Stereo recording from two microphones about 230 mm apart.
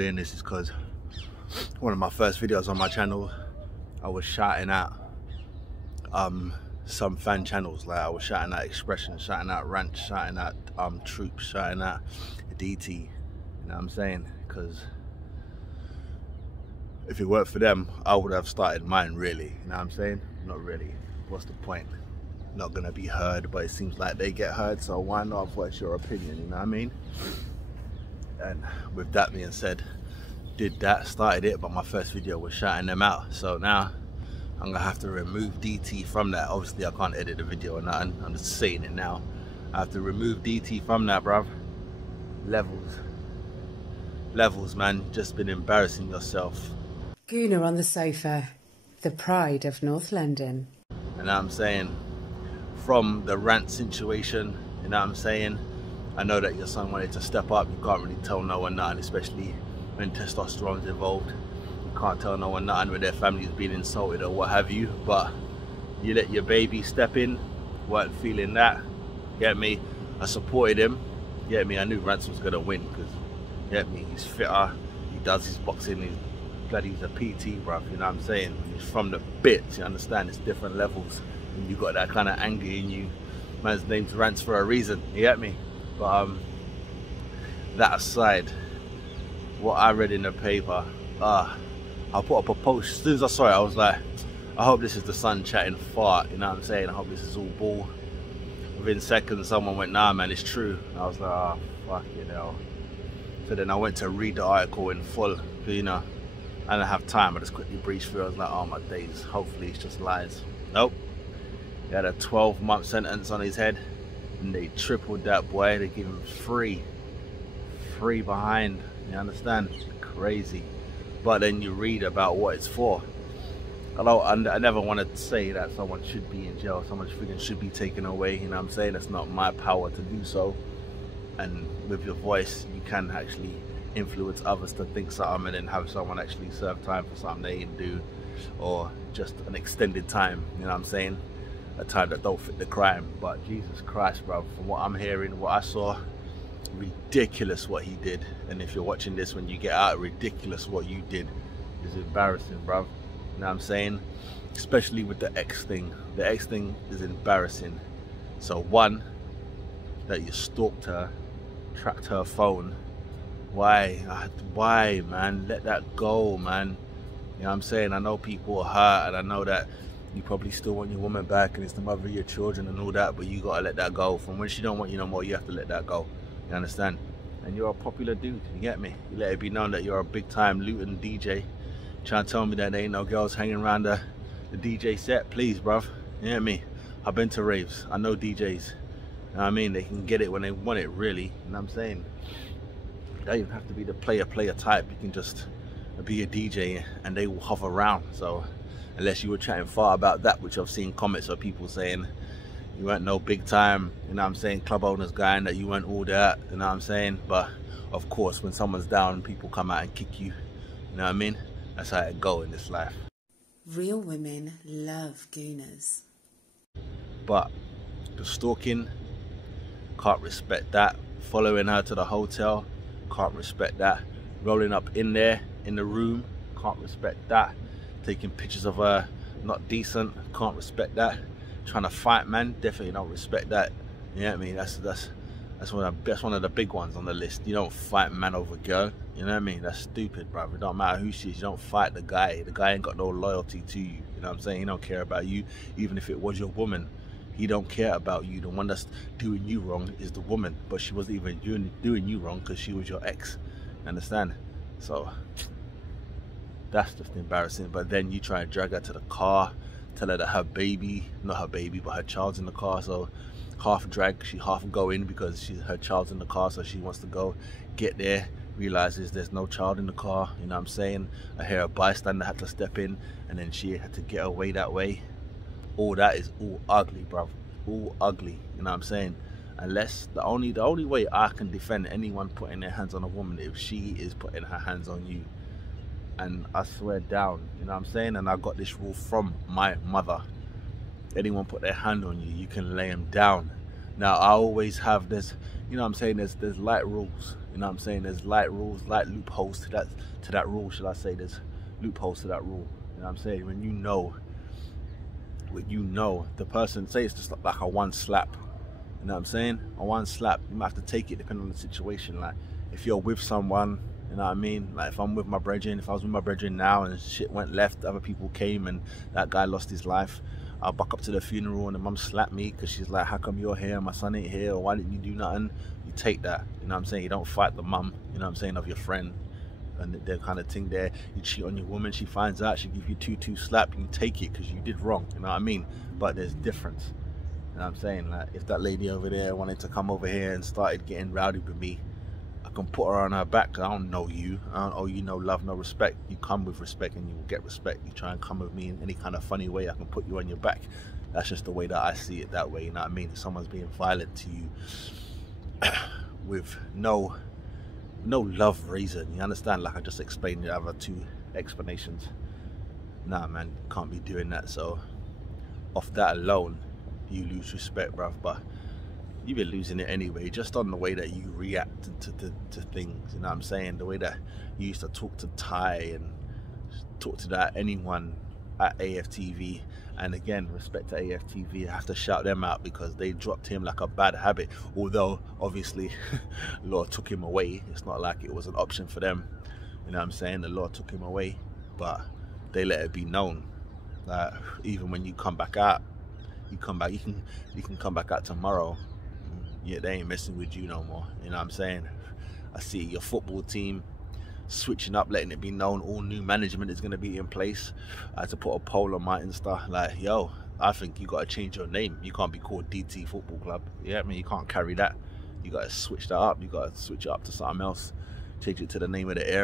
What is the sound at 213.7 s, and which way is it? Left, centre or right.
A man's voice, centre.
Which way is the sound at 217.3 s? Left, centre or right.
Centre.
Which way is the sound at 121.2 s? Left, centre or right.
Centre.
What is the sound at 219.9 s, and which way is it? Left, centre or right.
Speech, centre.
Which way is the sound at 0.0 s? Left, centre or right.
Centre.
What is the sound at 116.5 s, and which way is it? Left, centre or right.
Speech, centre.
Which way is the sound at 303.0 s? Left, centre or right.
Centre.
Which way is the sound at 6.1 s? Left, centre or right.
Centre.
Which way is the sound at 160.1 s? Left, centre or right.
Centre.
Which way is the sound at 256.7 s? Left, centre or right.
Centre.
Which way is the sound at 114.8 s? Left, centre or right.
Centre.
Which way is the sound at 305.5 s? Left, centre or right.
Centre.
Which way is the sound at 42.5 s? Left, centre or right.
Centre.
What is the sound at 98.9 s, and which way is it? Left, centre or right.
A man's voice, centre.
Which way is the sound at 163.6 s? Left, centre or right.
Centre.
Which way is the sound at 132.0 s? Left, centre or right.
Centre.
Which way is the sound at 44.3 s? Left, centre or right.
Centre.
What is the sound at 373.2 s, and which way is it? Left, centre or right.
Speech, centre.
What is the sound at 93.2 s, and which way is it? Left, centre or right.
A man's voice, centre.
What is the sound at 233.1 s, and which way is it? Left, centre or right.
Speech, centre.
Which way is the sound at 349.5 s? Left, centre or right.
Centre.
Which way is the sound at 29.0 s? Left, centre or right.
Centre.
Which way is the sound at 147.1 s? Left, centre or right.
Centre.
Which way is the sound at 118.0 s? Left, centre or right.
Centre.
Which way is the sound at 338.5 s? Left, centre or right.
Centre.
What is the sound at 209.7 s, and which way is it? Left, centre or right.
Speech, centre.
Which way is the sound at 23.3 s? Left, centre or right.
Centre.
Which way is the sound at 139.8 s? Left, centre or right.
Centre.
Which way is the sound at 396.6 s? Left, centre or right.
Centre.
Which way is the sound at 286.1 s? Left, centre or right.
Centre.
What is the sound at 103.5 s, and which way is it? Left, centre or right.
A man's voice, centre.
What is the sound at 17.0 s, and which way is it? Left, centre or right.
A man's voice, centre.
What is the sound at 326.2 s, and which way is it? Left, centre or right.
Speech, centre.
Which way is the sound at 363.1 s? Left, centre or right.
Centre.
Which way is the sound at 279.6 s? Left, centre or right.
Centre.